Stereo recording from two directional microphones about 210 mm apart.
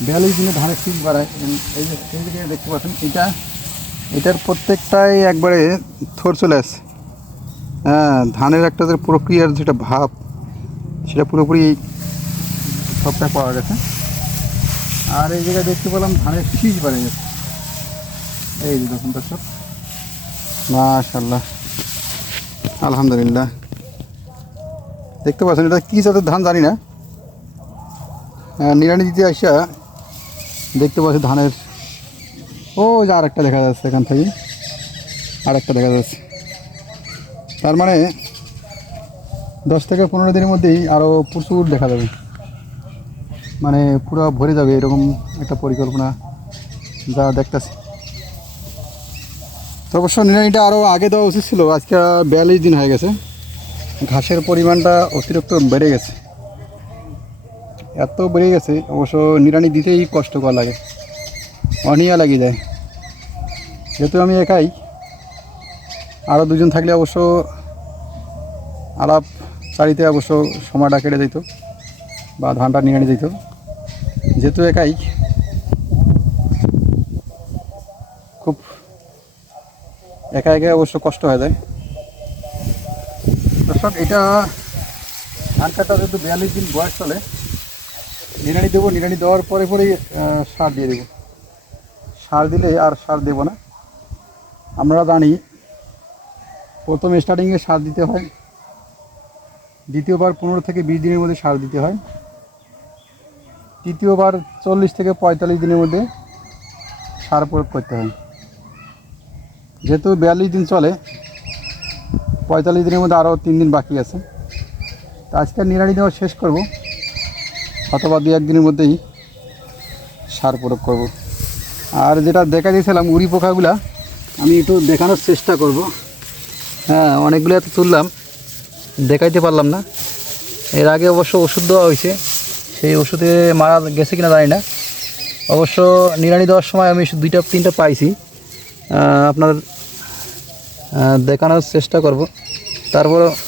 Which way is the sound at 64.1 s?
10° right (ahead or behind).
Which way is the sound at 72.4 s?
10° right (ahead or behind).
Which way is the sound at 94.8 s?
30° right (ahead or behind).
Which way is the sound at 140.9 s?
20° right (ahead or behind).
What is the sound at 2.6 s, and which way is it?
Speech, 15° right (ahead or behind).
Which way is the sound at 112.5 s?
20° right (ahead or behind).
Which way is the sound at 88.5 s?
30° right (ahead or behind).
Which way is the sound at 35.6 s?
40° left (ahead or behind).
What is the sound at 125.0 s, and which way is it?
Speech, 15° right (ahead or behind).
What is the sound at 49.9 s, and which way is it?
Speech, 20° left (ahead or behind).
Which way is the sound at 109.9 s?
20° right (ahead or behind).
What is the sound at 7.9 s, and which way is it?
Speech, 5° right (ahead or behind).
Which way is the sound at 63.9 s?
25° right (ahead or behind).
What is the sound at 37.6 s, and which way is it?
Speech, 40° left (ahead or behind).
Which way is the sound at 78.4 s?
10° right (ahead or behind).